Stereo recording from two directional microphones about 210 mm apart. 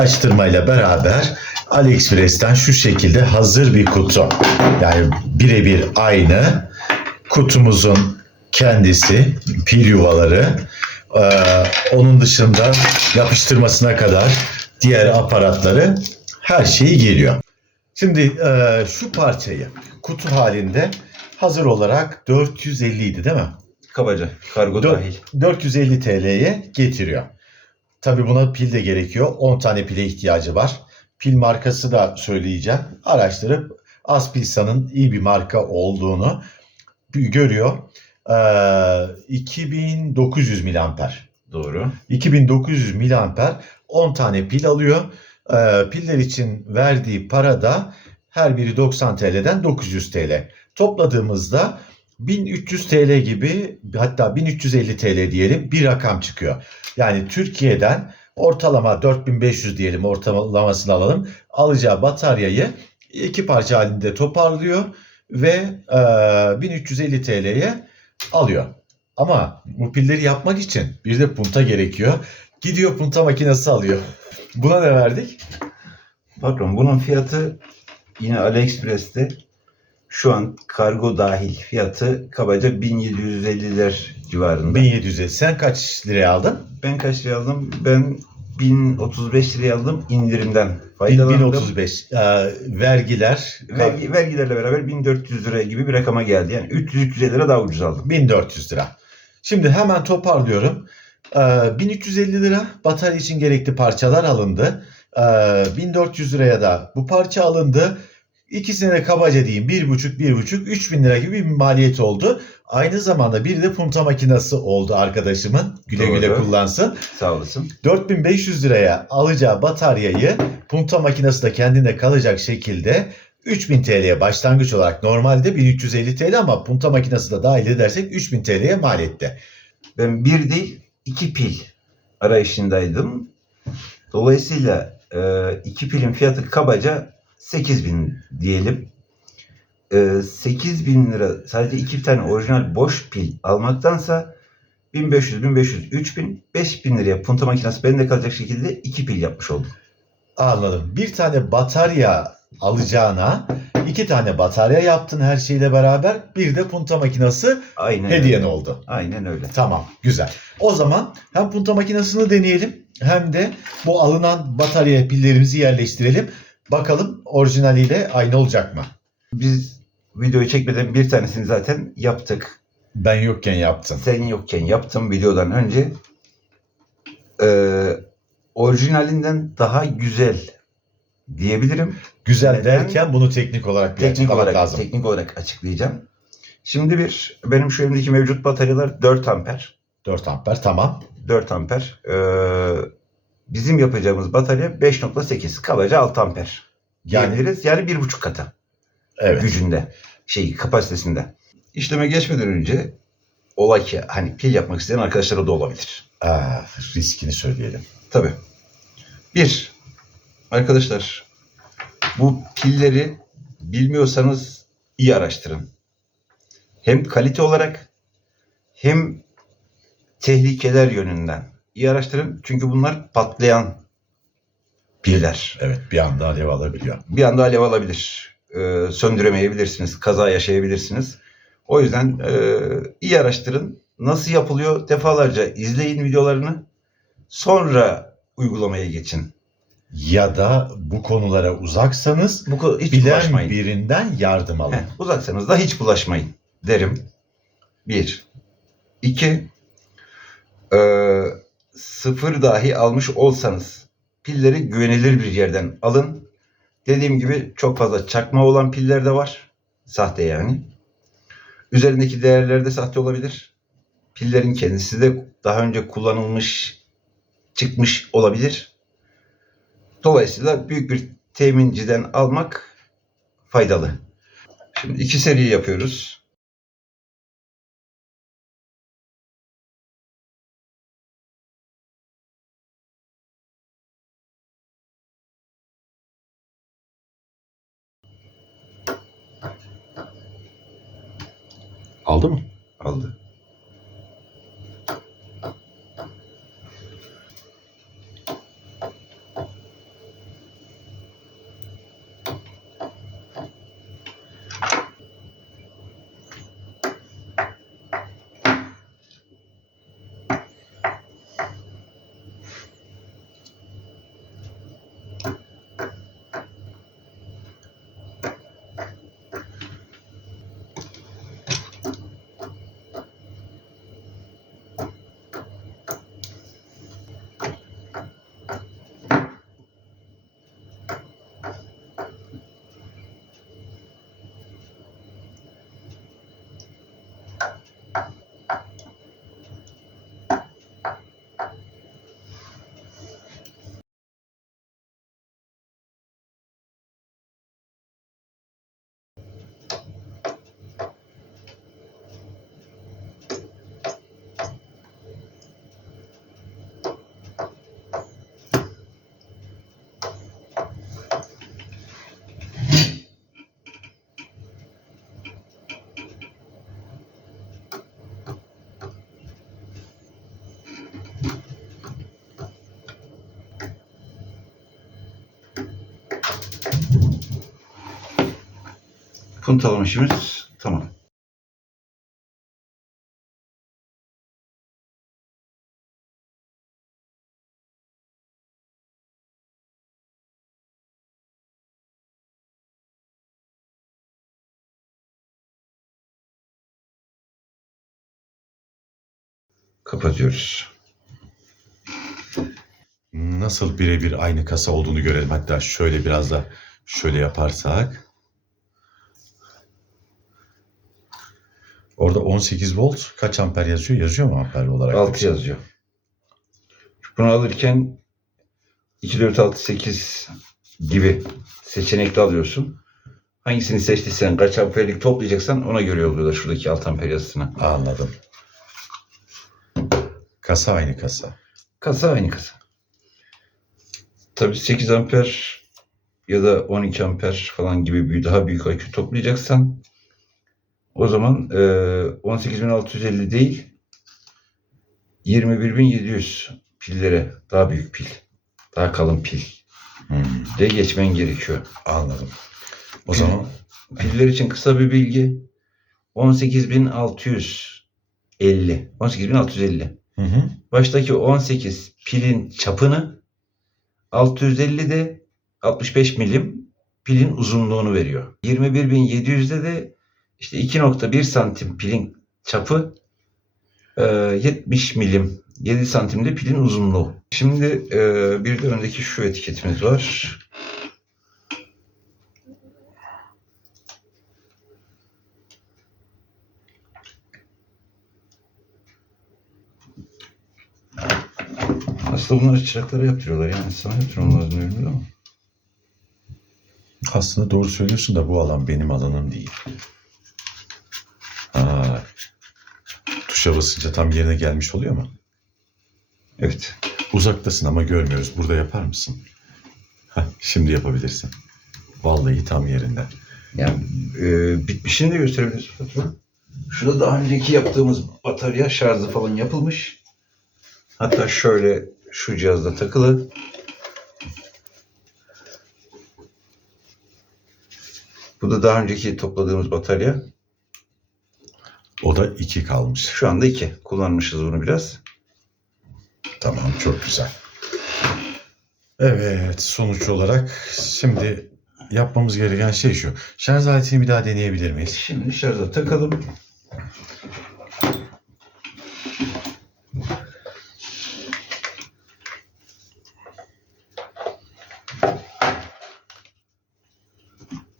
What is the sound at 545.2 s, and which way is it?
A man's voice, 15° left (ahead or behind).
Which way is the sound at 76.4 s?
10° left (ahead or behind).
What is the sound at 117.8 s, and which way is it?
Speech, 50° right (ahead or behind).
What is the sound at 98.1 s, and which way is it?
A man's voice, 50° right (ahead or behind).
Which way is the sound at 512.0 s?
55° right (ahead or behind).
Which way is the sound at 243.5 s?
45° right (ahead or behind).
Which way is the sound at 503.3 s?
50° right (ahead or behind).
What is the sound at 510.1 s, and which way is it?
Speech, 50° right (ahead or behind).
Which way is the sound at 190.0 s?
45° right (ahead or behind).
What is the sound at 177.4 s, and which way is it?
Speech, 15° left (ahead or behind).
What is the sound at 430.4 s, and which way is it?
Speech, 50° right (ahead or behind).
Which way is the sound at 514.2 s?
5° left (ahead or behind).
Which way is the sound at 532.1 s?
50° right (ahead or behind).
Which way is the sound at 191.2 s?
15° left (ahead or behind).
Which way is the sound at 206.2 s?
45° right (ahead or behind).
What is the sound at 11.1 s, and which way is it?
Cutlery, 50° right (ahead or behind).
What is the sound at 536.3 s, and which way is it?
Speech, 55° right (ahead or behind).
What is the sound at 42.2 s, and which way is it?
Speech, 50° right (ahead or behind).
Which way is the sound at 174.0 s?
15° left (ahead or behind).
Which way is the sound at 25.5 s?
45° right (ahead or behind).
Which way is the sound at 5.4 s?
50° right (ahead or behind).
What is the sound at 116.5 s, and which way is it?
Speech, 50° right (ahead or behind).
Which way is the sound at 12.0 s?
50° right (ahead or behind).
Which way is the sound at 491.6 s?
5° left (ahead or behind).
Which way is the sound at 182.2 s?
45° right (ahead or behind).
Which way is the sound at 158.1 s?
50° right (ahead or behind).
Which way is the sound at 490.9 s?
Centre (ahead or behind).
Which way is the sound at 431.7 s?
10° left (ahead or behind).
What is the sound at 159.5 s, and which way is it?
Speech, 55° right (ahead or behind).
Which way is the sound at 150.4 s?
50° right (ahead or behind).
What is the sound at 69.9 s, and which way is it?
Speech, 55° right (ahead or behind).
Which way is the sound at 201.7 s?
Centre (ahead or behind).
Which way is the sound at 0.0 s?
55° right (ahead or behind).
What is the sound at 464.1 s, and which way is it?
Speech, centre (ahead or behind).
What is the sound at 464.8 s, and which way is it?
Speech, 5° left (ahead or behind).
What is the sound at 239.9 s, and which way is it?
Speech, 45° right (ahead or behind).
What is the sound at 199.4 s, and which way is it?
Speech, 10° left (ahead or behind).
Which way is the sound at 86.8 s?
10° left (ahead or behind).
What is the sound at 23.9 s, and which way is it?
Speech, 5° left (ahead or behind).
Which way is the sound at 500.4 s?
5° left (ahead or behind).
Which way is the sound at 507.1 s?
50° right (ahead or behind).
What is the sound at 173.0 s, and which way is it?
A man's voice, 45° right (ahead or behind).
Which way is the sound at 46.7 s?
50° right (ahead or behind).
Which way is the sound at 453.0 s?
55° right (ahead or behind).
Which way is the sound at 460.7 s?
Centre (ahead or behind).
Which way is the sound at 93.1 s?
50° right (ahead or behind).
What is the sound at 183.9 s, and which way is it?
Speech, 15° left (ahead or behind).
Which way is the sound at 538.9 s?
55° right (ahead or behind).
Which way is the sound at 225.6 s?
45° right (ahead or behind).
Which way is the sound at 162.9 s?
50° right (ahead or behind).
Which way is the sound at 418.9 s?
10° left (ahead or behind).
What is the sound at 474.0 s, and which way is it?
Speech, 5° left (ahead or behind).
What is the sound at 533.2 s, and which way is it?
Speech, centre (ahead or behind).